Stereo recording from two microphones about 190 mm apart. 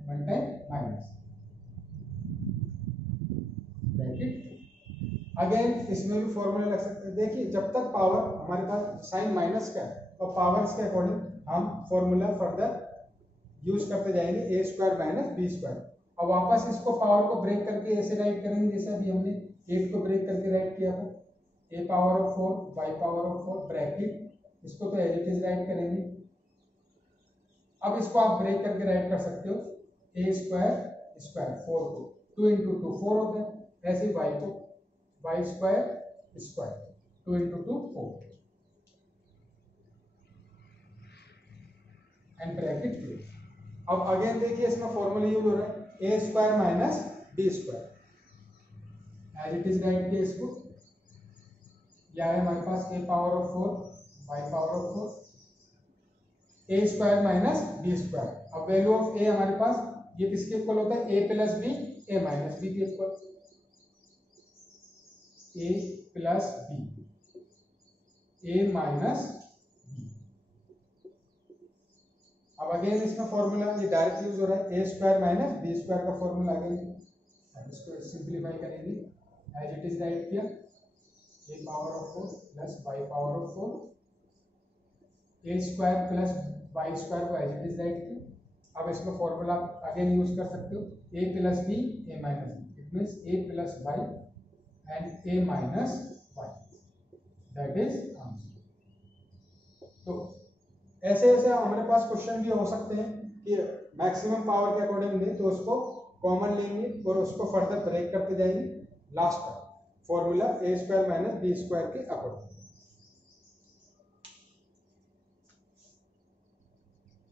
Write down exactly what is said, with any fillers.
one time minus. Again इसमें भी formula लग सकते हैं। देखिए जब तक पावर हमारे पास साइन माइनस का है और पावर्स के अकॉर्डिंग हम फॉर्मूला फर्दर यूज करते जाएंगे, ए स्क्वायर माइनस बी स्क्वायर। अब वापस इसको पावर को ब्रेक करके ऐसे राइट करेंगे जैसे अभी हमने एट को ब्रेक करके राइट किया था, ए power of four by power of four bracket, इसको तो एज इट इज राइट करेंगे। अब इसको आप ब्रेक करके राइट कर सकते हो, ए स्क्वायर स्क्वायर फोर को टू इंटू टू फोर होता है, ऐसे ही वाई को Y square square two into two four and bracket close. अब अगेन देखिए इसमें फॉर्मूला यूज हो रहा है, ए square minus B square, as it is right किया इसको। या है हमारे पास ए power of four by power of four, A square minus B square. अब वैल्यू ऑफ ए हमारे पास ये किसके इक्वल होता है, ए प्लस बी ए माइनस बी के इक्वल, ए प्लस बी ए माइनस बी। अब अगेन इसमें फॉर्मूला ये डायरेक्ट यूज हो रहा है, ए स्क्वायर माइनस बी स्क्वायर का फॉर्मूला अगेन इसको सिंप्लीफाई करेंगे, एज इट इज राइट किया, ए power of four plus by power of four, A square plus by square को एज इट इज राइट किया। अब इसका फॉर्मूला अगेन यूज कर सकते हो, ए plus B A minus B, it means A plus by and A minus Y, that is answer. तो ऐसे ऐसे हमारे पास क्वेश्चन भी हो सकते हैं कि मैक्सिमम पावर के अकॉर्डिंग लें तो उसको कॉमन लेंगे और उसको फर्दर ब्रेक करते जाएंगे लास्ट तक फॉर्मूला ए स्क्वायर माइनस बी स्क्वायर के अकॉर्डिंग।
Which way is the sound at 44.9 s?
10° right (ahead or behind).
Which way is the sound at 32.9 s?
5° right (ahead or behind).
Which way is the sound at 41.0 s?
60° left (ahead or behind).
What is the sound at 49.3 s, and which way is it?
A woman's voice, 10° right (ahead or behind).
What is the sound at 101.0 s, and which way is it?
A man's voice, 10° right (ahead or behind).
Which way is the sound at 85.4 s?
Centre (ahead or behind).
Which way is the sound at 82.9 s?
5° right (ahead or behind).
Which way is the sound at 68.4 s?
5° right (ahead or behind).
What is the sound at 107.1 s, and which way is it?
A man's voice, 10° right (ahead or behind).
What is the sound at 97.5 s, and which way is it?
A man's voice, centre (ahead or behind).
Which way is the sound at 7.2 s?
10° right (ahead or behind).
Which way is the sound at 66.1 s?
5° right (ahead or behind).